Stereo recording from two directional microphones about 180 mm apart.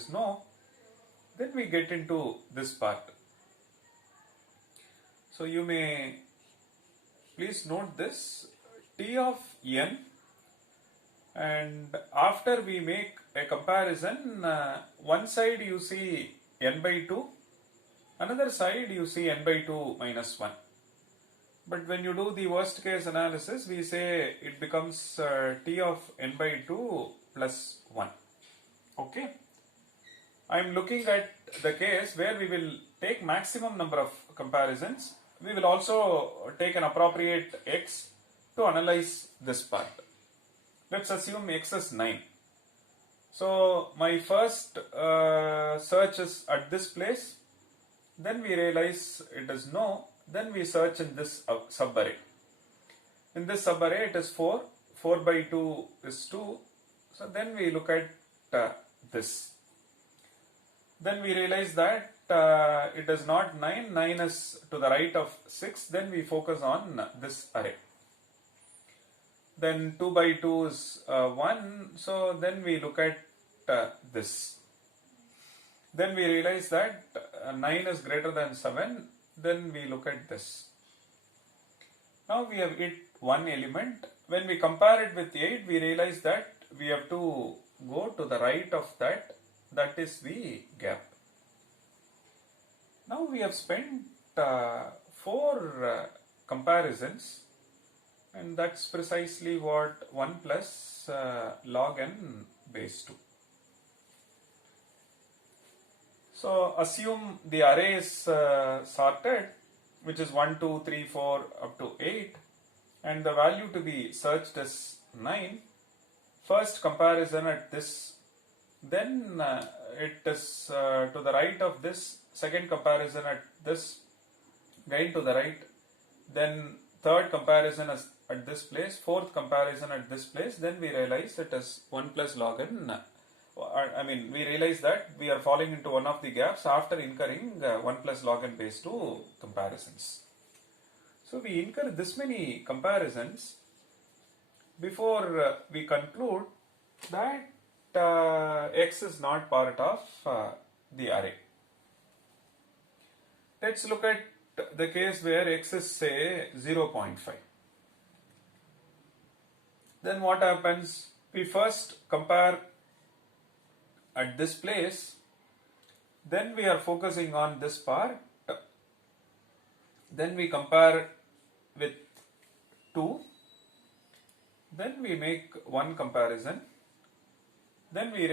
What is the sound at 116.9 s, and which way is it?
Speech, 20° left (ahead or behind).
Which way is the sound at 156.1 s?
10° left (ahead or behind).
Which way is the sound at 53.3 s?
10° left (ahead or behind).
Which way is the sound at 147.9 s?
20° left (ahead or behind).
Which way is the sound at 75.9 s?
15° left (ahead or behind).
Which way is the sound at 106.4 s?
15° left (ahead or behind).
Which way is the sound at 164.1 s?
10° left (ahead or behind).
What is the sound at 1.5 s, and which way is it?
Speech, 10° left (ahead or behind).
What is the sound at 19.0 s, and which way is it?
Speech, 10° left (ahead or behind).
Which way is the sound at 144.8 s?
10° left (ahead or behind).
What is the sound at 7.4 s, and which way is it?
Speech, 10° left (ahead or behind).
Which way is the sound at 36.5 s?
15° left (ahead or behind).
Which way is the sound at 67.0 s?
10° left (ahead or behind).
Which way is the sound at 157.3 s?
15° left (ahead or behind).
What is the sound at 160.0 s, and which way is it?
Speech, 15° left (ahead or behind).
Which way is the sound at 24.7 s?
10° left (ahead or behind).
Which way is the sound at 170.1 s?
10° left (ahead or behind).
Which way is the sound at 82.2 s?
15° left (ahead or behind).